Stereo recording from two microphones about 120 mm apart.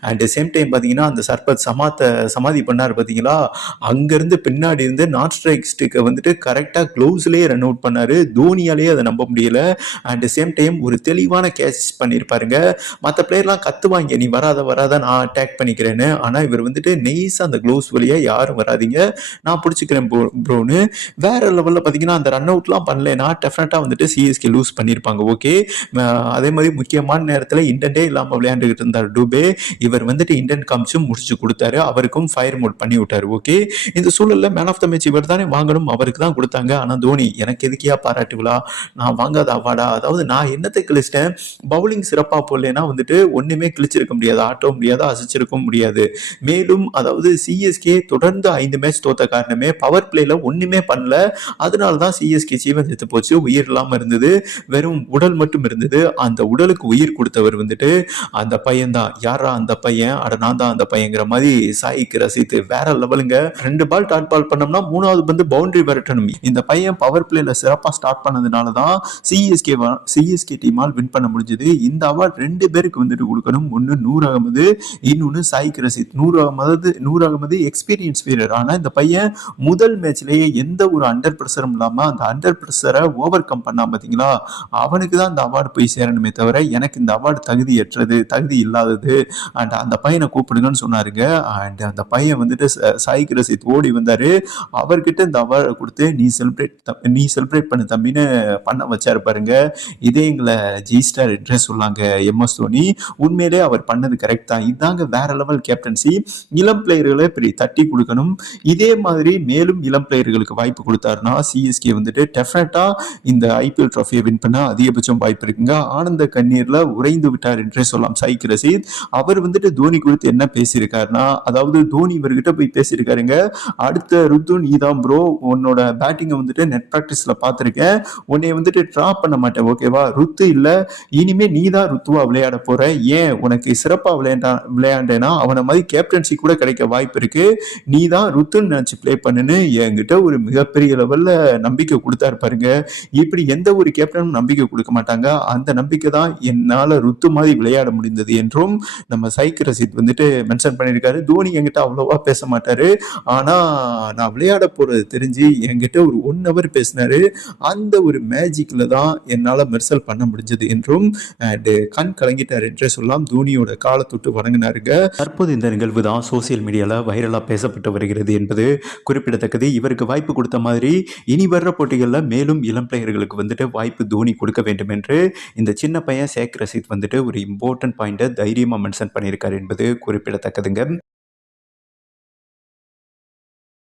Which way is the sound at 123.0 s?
45° right (ahead or behind).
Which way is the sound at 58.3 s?
50° right (ahead or behind).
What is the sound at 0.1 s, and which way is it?
Speech, 30° right (ahead or behind).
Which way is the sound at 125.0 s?
30° right (ahead or behind).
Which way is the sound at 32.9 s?
45° right (ahead or behind).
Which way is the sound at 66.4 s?
50° right (ahead or behind).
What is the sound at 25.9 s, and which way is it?
Speech, 35° right (ahead or behind).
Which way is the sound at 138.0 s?
40° right (ahead or behind).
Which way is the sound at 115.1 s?
50° right (ahead or behind).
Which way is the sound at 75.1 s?
25° right (ahead or behind).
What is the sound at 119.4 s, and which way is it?
A man's voice, 35° right (ahead or behind).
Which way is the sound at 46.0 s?
35° right (ahead or behind).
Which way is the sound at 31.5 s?
40° right (ahead or behind).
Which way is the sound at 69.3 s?
45° right (ahead or behind).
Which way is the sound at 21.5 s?
30° right (ahead or behind).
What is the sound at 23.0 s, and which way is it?
Speech, 40° right (ahead or behind).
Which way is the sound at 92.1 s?
35° right (ahead or behind).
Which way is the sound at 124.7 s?
45° right (ahead or behind).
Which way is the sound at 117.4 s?
45° right (ahead or behind).